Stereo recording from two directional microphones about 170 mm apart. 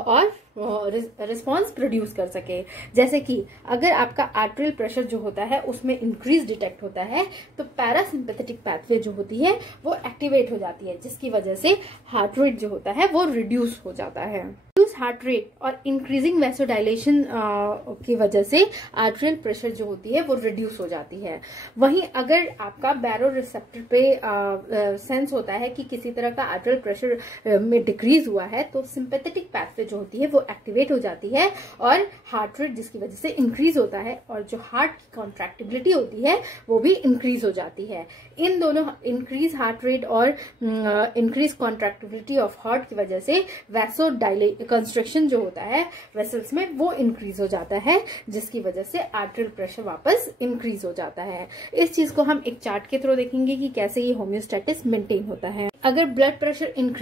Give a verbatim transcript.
और response produce कर सके। जैसे कि अगर आपका आर्टेरियल प्रेशर जो होता है उसमें इंक्रीज डिटेक्ट होता है तो पैरासिम्पैथेटिक पाथवे जो होती है वो एक्टिवेट हो जाती है, जिसकी वजह से हार्ट रेट जो होता है वो रिड्यूस हो जाता है। रिड्यूस हार्ट रेट और इंक्रीजिंग वैसोडाइलेशन की वजह से आर्टेरियल प्रेशर जो होती है वो रिड्यूस हो जाती है। वहीं अगर आपका बैरो रिसेप्टर पे सेंस होता है कि किसी तरह का आर्टेरियल प्रेशर में डिक्रीज हुआ है तो सिंपैथेटिक पाथवे जो होती है वो एक्टिवेट हो जाती है और हार्ट रेट जिसकी वजह से इंक्रीज होता है और जो हार्ट की कॉन्ट्रैक्टिबिलिटी होती है वो भी इंक्रीज हो जाती है। इन दोनों इंक्रीज हार्ट रेट और इंक्रीज कॉन्ट्रैक्टिबिलिटी ऑफ हार्ट की वजह से वैसोडाइले कंस्ट्रक्शन जो होता है वेसल्स में वो इंक्रीज हो जाता है, जिसकी वजह से आर्टेरियल प्रेशर वापस इंक्रीज हो जाता है। इस चीज को हम एक चार्ट के थ्रू देखेंगे कि कैसे ये होम्योस्टेसिस मेंटेन होता है। अगर ब्लड प्रेशर इंक्रीज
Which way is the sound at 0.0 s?
40° right (ahead or behind).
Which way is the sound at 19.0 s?
25° right (ahead or behind).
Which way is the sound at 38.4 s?
20° right (ahead or behind).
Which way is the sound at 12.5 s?
5° right (ahead or behind).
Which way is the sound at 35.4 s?
20° right (ahead or behind).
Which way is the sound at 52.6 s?
5° right (ahead or behind).